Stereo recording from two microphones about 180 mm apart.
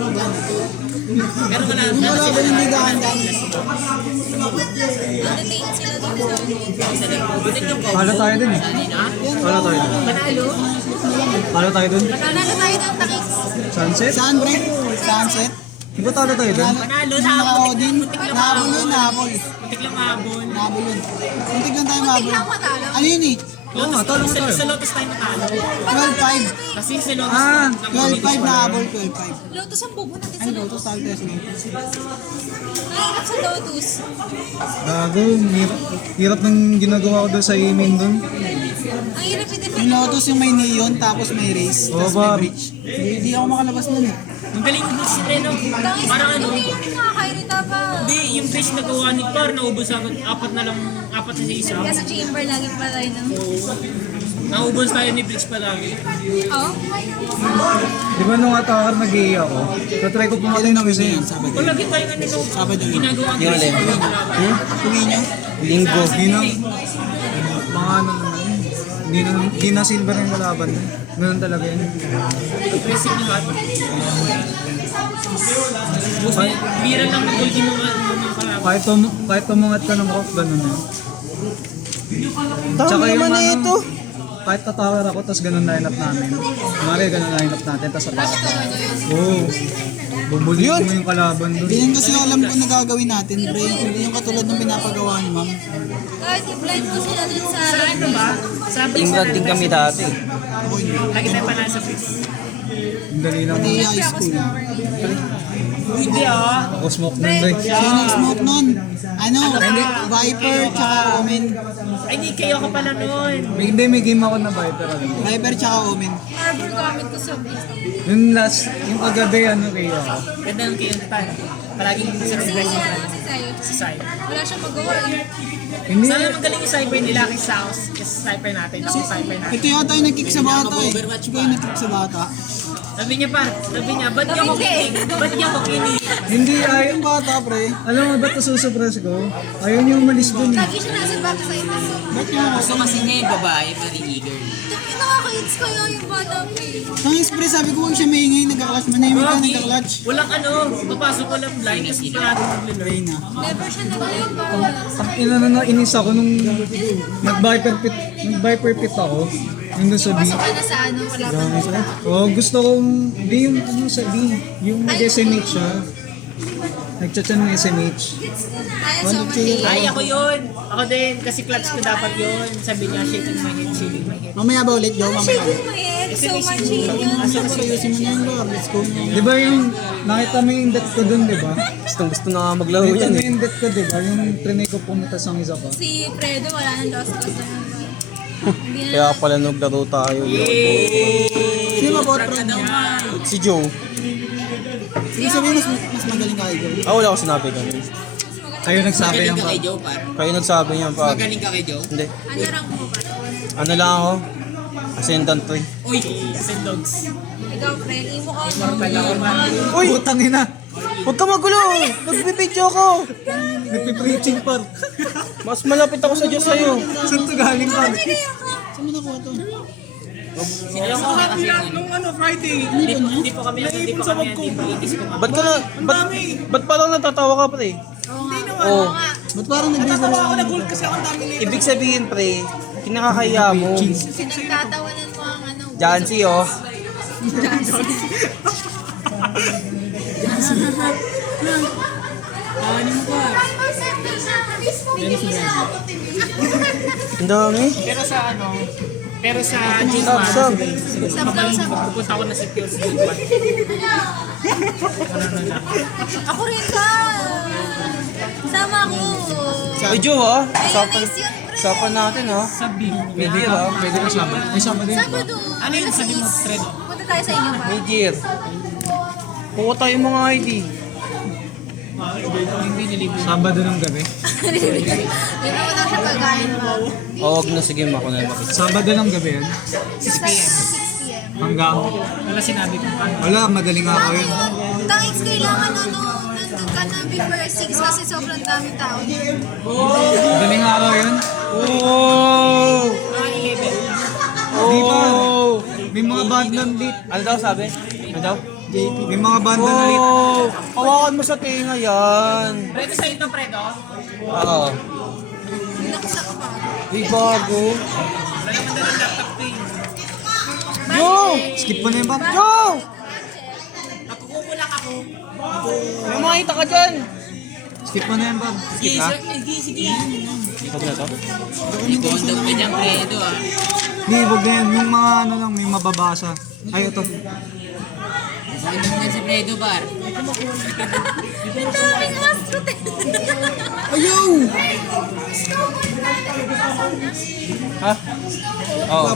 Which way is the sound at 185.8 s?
5° left (ahead or behind).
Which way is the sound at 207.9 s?
15° left (ahead or behind).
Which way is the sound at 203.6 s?
15° right (ahead or behind).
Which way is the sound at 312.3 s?
10° right (ahead or behind).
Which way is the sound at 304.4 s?
10° right (ahead or behind).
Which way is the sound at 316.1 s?
5° right (ahead or behind).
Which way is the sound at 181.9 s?
15° right (ahead or behind).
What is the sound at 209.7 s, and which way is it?
Speech, 15° right (ahead or behind).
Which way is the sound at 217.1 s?
10° left (ahead or behind).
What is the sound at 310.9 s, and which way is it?
Speech, 10° right (ahead or behind).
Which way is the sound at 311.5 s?
20° right (ahead or behind).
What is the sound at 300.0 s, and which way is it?
Speech, 5° right (ahead or behind).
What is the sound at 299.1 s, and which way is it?
Speech, 15° right (ahead or behind).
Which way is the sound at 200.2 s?
20° right (ahead or behind).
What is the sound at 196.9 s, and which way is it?
Speech, 15° right (ahead or behind).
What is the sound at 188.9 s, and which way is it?
Speech, 20° right (ahead or behind).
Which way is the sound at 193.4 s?
20° right (ahead or behind).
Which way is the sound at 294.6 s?
10° right (ahead or behind).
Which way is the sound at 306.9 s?
15° right (ahead or behind).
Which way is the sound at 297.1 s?
5° right (ahead or behind).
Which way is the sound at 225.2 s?
15° right (ahead or behind).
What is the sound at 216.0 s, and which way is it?
Speech, 10° right (ahead or behind).